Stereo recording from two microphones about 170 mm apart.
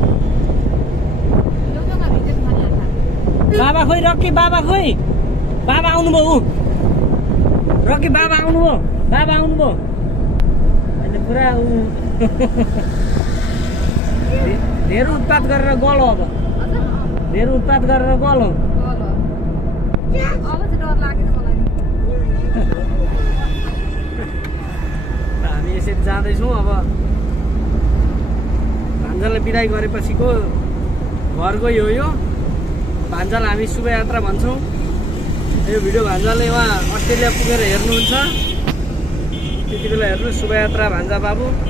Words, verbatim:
बाबा खोइ रक्की बाबा खोइ बाबा आउनुभयो रक्की बाबा आउनुभयो बाबा आउनुभयो अहिले पुरा धेरै उत्पात गरेर गलो अब धेरै उत्पात गरेर गलो हामी यसरी जाँदैछौँ अब भान्जालाई बिदाई गरेपछिको घरको यो यो भान्जालाई हामी शुभयात्रा भन्छौँ। यो भिडियो भान्जाले उहाँ अस्ट्रेलिया पुगेर हेर्नुहुन्छ त्यति बेला हेर्नु शुभयात्रा भान्जा बाबु।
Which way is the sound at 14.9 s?
70° left (ahead or behind).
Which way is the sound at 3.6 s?
35° left (ahead or behind).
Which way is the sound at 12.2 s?
60° left (ahead or behind).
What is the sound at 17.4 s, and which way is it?
Speech, 65° left (ahead or behind).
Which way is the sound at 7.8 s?
50° left (ahead or behind).